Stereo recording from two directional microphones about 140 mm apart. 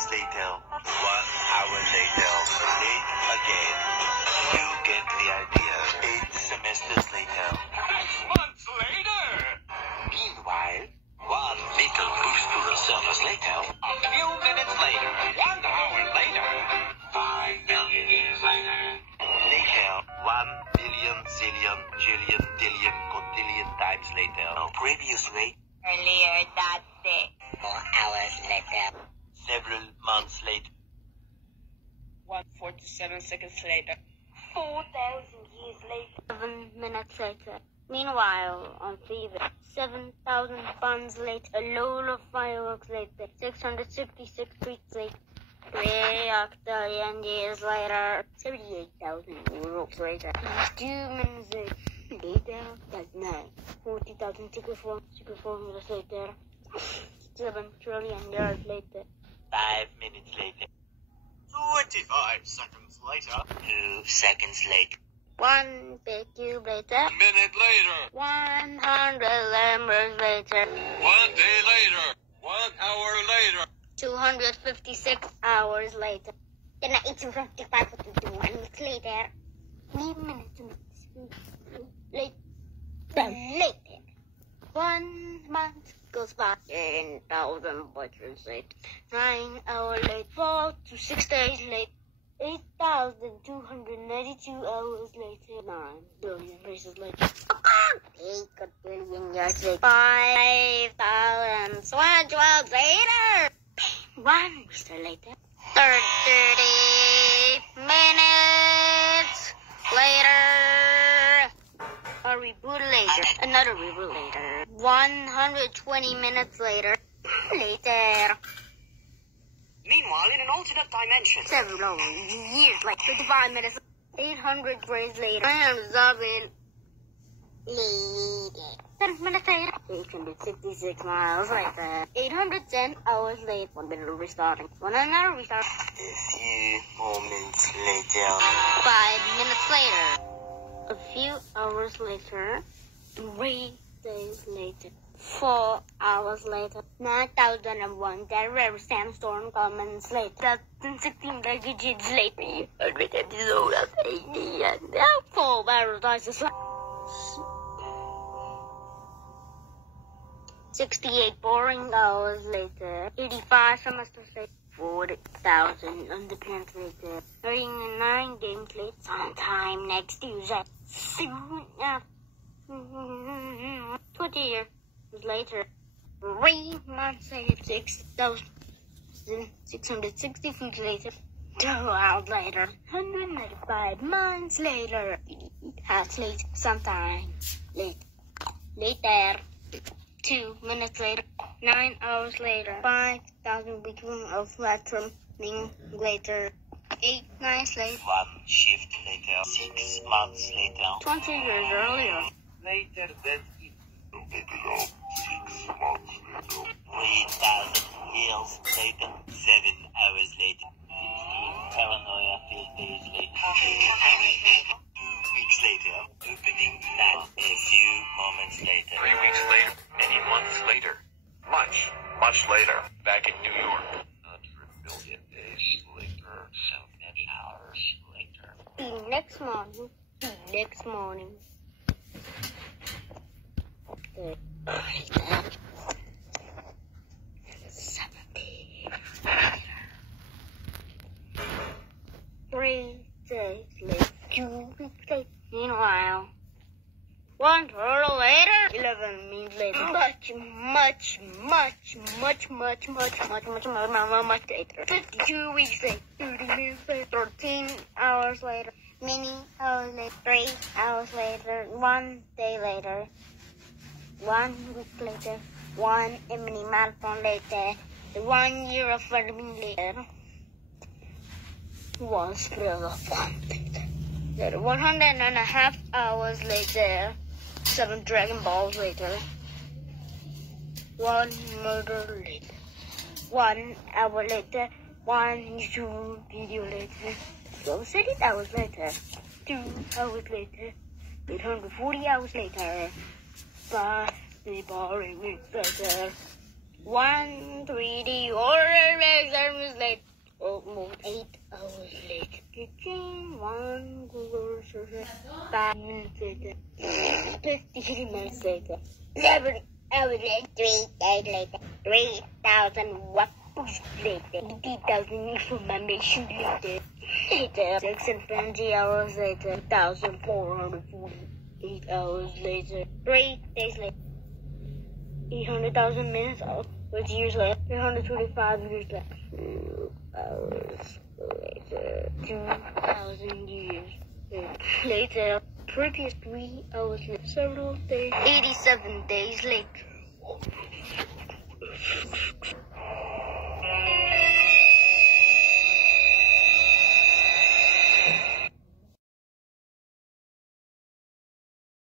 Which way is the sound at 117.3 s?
20° right (ahead or behind).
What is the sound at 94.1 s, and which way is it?
A woman's voice, 20° right (ahead or behind).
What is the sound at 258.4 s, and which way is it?
A child's voice, 15° right (ahead or behind).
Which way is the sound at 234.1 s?
15° right (ahead or behind).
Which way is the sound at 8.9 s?
10° right (ahead or behind).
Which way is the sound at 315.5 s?
65° right (ahead or behind).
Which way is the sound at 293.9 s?
15° right (ahead or behind).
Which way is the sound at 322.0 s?
35° right (ahead or behind).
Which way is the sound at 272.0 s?
25° right (ahead or behind).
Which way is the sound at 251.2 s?
20° right (ahead or behind).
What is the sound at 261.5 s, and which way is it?
Speech, 20° right (ahead or behind).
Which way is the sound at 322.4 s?
15° right (ahead or behind).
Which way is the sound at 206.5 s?
40° right (ahead or behind).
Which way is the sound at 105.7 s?
20° right (ahead or behind).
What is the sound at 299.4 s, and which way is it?
Speech, 20° right (ahead or behind).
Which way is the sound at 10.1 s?
15° right (ahead or behind).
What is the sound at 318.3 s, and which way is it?
Speech, 35° right (ahead or behind).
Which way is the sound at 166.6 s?
25° right (ahead or behind).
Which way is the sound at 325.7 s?
30° right (ahead or behind).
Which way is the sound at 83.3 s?
25° right (ahead or behind).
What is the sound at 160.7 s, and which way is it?
A woman's voice, 25° right (ahead or behind).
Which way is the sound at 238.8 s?
25° right (ahead or behind).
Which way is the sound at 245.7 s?
20° right (ahead or behind).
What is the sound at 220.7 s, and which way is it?
Speech, 30° right (ahead or behind).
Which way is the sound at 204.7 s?
15° right (ahead or behind).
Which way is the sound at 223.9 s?
30° right (ahead or behind).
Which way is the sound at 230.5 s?
40° right (ahead or behind).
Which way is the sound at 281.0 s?
20° right (ahead or behind).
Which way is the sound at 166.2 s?
35° right (ahead or behind).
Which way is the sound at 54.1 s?
20° right (ahead or behind).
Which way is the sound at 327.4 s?
30° right (ahead or behind).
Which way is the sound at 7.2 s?
25° right (ahead or behind).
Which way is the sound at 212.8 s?
15° right (ahead or behind).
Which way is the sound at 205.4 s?
30° right (ahead or behind).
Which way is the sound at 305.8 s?
20° right (ahead or behind).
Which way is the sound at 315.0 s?
15° right (ahead or behind).